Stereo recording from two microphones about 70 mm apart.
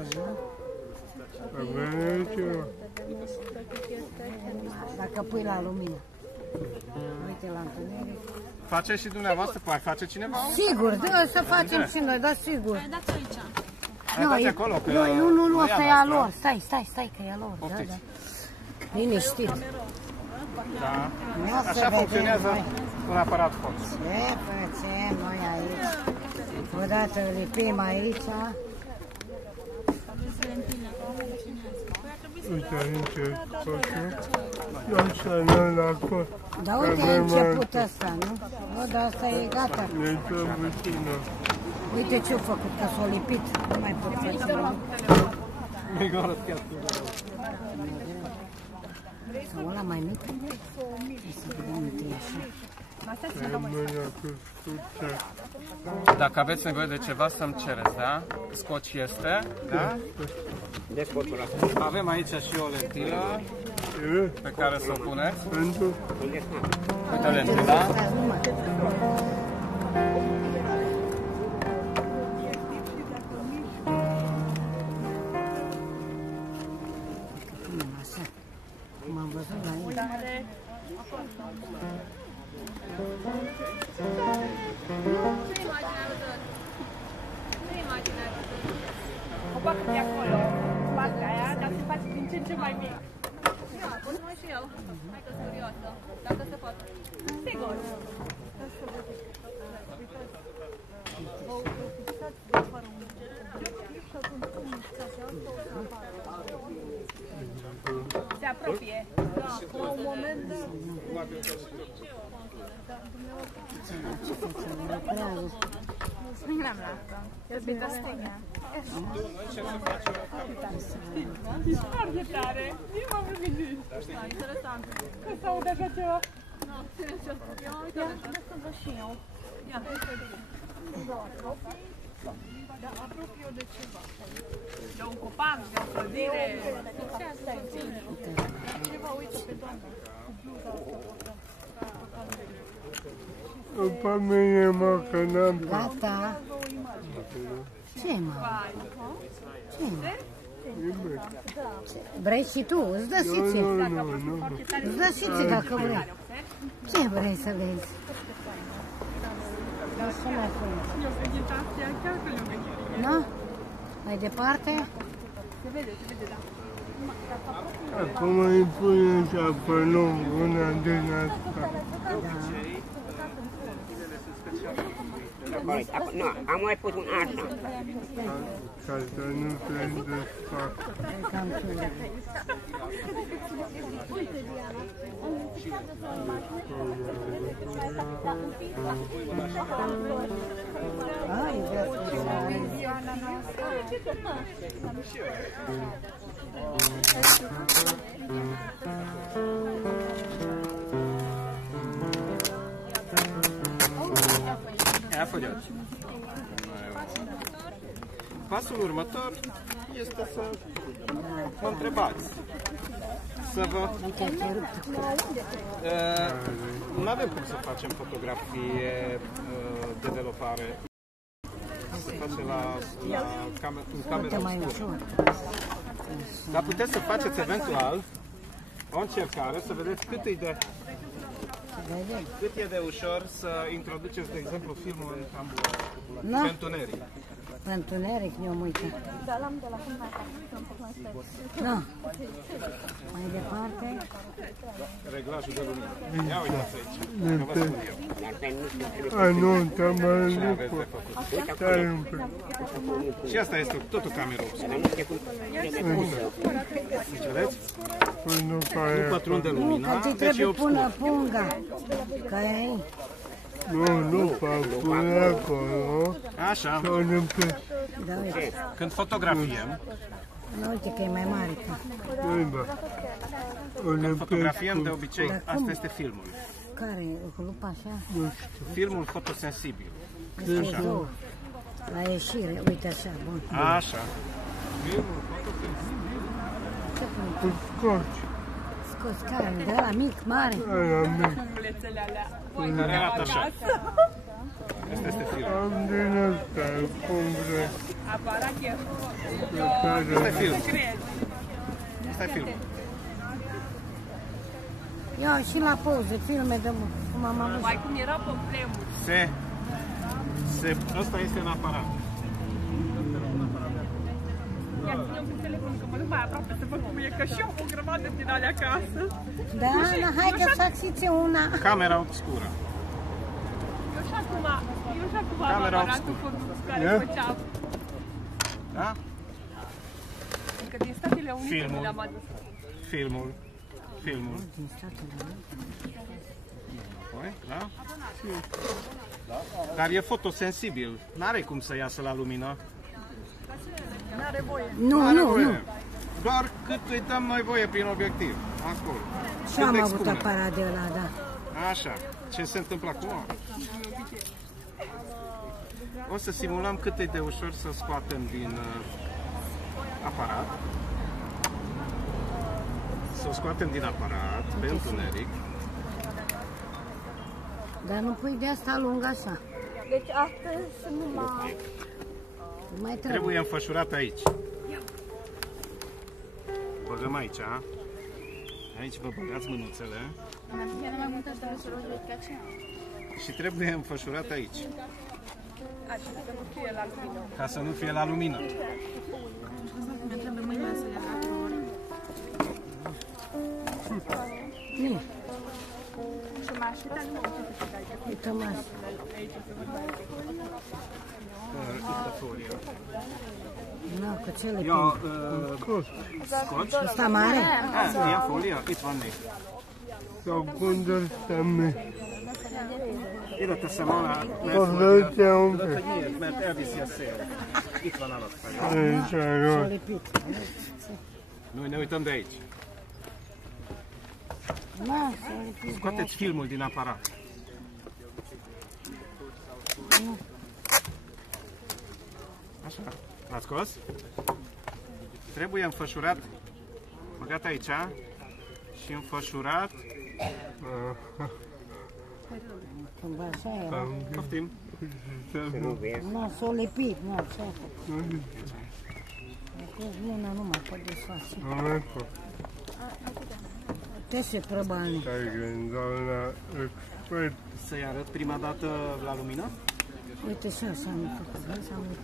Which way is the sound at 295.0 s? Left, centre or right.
Left.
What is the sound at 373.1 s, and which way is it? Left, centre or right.
Speech, left.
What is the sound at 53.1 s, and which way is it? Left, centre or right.
Speech, right.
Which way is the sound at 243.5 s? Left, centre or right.
Right.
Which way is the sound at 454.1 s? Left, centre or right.
Right.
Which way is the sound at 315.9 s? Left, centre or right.
Right.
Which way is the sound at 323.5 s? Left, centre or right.
Centre.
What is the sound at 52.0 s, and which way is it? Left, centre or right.
Speech, right.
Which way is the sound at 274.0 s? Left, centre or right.
Centre.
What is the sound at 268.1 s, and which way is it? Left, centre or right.
Speech, right.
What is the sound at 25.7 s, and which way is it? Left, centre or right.
Speech, right.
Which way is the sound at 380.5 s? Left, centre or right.
Left.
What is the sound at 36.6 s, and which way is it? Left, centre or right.
Speech, right.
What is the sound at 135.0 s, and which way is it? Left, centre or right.
Speech, right.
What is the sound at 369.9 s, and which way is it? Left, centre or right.
Speech, right.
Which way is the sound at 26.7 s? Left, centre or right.
Right.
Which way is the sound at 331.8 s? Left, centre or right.
Centre.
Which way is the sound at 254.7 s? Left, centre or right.
Centre.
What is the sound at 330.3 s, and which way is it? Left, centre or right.
Bird, centre.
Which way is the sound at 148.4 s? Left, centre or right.
Right.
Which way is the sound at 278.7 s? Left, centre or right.
Centre.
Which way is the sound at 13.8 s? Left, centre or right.
Left.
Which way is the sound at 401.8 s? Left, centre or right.
Left.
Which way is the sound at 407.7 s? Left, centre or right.
Left.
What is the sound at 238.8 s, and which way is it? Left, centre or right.
Speech, right.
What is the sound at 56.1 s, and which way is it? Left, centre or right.
Speech, centre.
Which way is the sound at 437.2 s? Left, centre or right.
Centre.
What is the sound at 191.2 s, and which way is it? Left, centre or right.
Speech, right.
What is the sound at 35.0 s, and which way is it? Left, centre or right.
Speech, left.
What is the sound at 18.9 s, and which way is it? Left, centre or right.
Speech, right.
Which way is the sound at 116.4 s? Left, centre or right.
Left.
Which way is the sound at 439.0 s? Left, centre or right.
Centre.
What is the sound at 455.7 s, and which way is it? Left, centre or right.
Speech, left.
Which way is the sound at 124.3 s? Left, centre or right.
Right.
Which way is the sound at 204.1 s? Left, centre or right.
Right.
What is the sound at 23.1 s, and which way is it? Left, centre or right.
Speech, left.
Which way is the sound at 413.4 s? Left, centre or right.
Left.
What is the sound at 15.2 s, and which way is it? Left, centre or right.
Speech, right.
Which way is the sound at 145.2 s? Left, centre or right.
Left.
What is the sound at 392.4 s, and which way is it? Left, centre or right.
Music, left.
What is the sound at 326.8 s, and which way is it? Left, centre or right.
Speech, centre.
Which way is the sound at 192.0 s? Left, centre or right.
Right.